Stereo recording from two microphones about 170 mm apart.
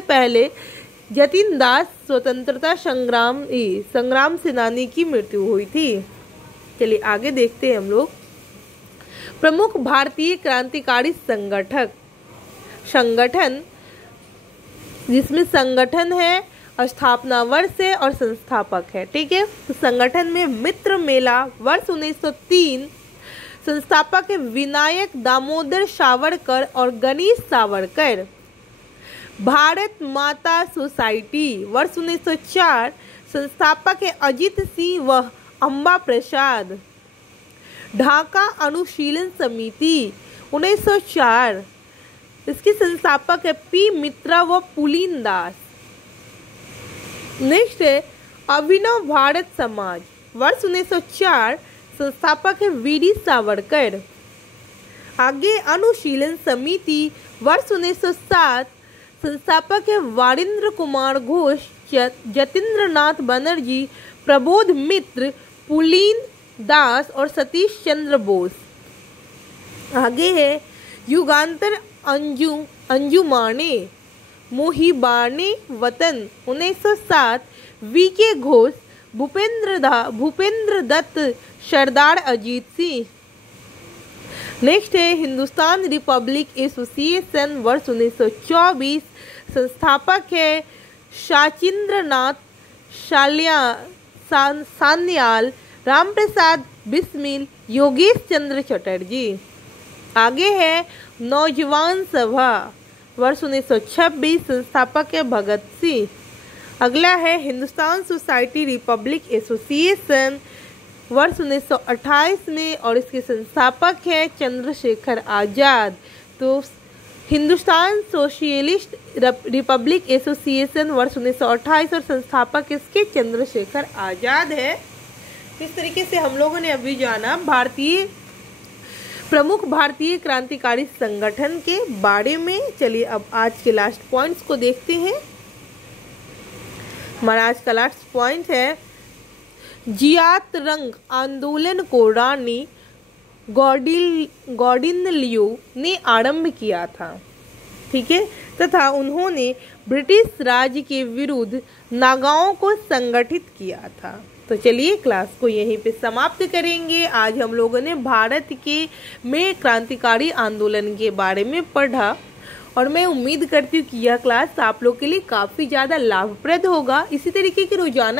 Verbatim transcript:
पहले जतिन दास स्वतंत्रता संग्राम संग्राम सेनानी की मृत्यु हुई थी। चलिए आगे देखते हैं हम लोग। प्रमुख भारतीय क्रांतिकारी संगठक संगठन, जिसमें संगठन है, स्थापना वर्ष है और संस्थापक है। ठीक है, तो संगठन में मित्र मेला वर्ष उन्नीस सौ तीन, संस्थापक है विनायक दामोदर सावरकर और गणेश सावरकर। भारत माता सोसाइटी वर्ष उन्नीस सौ चार, संस्थापक है अजित सिंह व अम्बा प्रसाद। ढाका अनुशीलन समिति उन्नीस सौ चार, इसके संस्थापक है पी मित्रा व पुलिन दास। नेक्स्ट है अभिनव भारत समाज वर्ष उन्नीस सौ चार, संस्थापक है वीडी सावरकर। आगे अनुशीलन समिति वर्ष उन्नीस सौ सात, संस्थापक है वारिंद्र कुमार घोष, जतीन्द्र नाथ बनर्जी, प्रबोध मित्र, पुलिन दास और सतीश चंद्र बोस। आगे है युगांतर अंजु अंजुमाने मोहिबाने वतन उन्नीस सौ सात, वी के घोष, भूपेंद्र दा भूपेंद्र दत्त, सरदार अजीत सिंह। नेक्स्ट है हिंदुस्तान रिपब्लिक एसोसिएशन वर्ष उन्नीस सौ चौबीस, संस्थापक है शाचिंद्र नाथ शाल्या सान, सान्याल, रामप्रसाद बिस्मिल, योगेश चंद्र चटर्जी। आगे है नौजवान सभा वर्ष उन्नीस सौ छब्बीस, संस्थापक है भगत सिंह। अगला है हिंदुस्तान सोसाइटी रिपब्लिक एसोसिएशन वर्ष उन्नीस सौ अट्ठाईस में और इसके संस्थापक है चंद्रशेखर आज़ाद। तो हिंदुस्तान सोशलिस्ट रिपब्लिक एसोसिएशन वर्ष उन्नीस सौ अट्ठाईस और संस्थापक इसके चंद्रशेखर आज़ाद है। इस तरीके से हम लोगों ने अभी जाना भारतीय प्रमुख भारतीय क्रांतिकारी संगठन के बारे में। चलिए अब आज के लास्ट पॉइंट्स को देखते हैं। हमारा आज का लास्ट पॉइंट है जियात रंग आंदोलन को रानी गौडिल गौडिन्यलियो ने आरंभ किया था। ठीक है, तथा उन्होंने ब्रिटिश राज के विरुद्ध नागाओं को संगठित किया था। तो चलिए क्लास को यहीं पे समाप्त करेंगे। आज हम लोगों ने भारत के में क्रांतिकारी आंदोलन के बारे में पढ़ा और मैं उम्मीद करती हूँ कि यह क्लास आप लोग के लिए काफ़ी ज़्यादा लाभप्रद होगा। इसी तरीके की रोजाना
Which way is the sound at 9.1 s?
5° left (ahead or behind).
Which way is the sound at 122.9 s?
10° right (ahead or behind).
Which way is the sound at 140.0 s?
25° left (ahead or behind).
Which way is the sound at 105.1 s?
Centre (ahead or behind).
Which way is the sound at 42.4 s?
10° left (ahead or behind).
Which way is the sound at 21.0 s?
10° left (ahead or behind).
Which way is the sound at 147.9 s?
10° left (ahead or behind).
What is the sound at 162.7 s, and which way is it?
A woman's voice, 20° left (ahead or behind).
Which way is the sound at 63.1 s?
10° left (ahead or behind).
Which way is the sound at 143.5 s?
20° left (ahead or behind).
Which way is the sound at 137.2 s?
15° left (ahead or behind).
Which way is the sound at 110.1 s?
10° left (ahead or behind).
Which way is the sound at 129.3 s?
20° left (ahead or behind).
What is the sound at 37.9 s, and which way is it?
A woman's voice, 15° left (ahead or behind).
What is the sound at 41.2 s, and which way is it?
A woman's voice, 5° left (ahead or behind).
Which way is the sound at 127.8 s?
15° left (ahead or behind).